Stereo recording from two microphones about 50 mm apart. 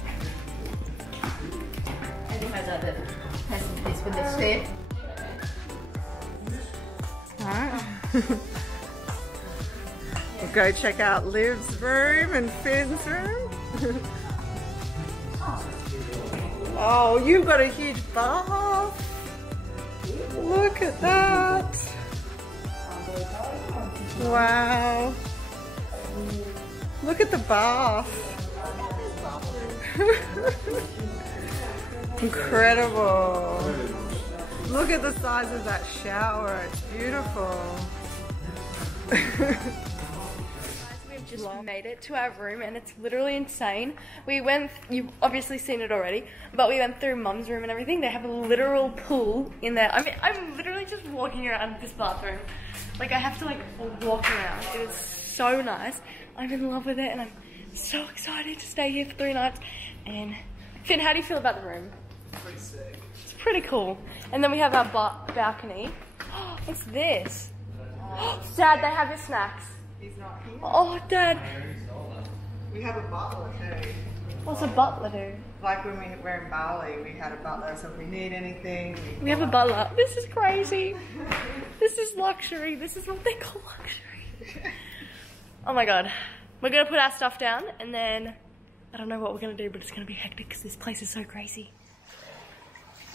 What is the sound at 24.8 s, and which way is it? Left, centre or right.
Music, left.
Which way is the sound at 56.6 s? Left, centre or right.
Left.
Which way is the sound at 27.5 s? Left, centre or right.
Left.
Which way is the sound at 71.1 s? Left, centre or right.
Left.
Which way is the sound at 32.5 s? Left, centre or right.
Left.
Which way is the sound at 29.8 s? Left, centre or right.
Left.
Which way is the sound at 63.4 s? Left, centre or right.
Left.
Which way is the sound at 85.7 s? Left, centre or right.
Left.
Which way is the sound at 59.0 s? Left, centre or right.
Left.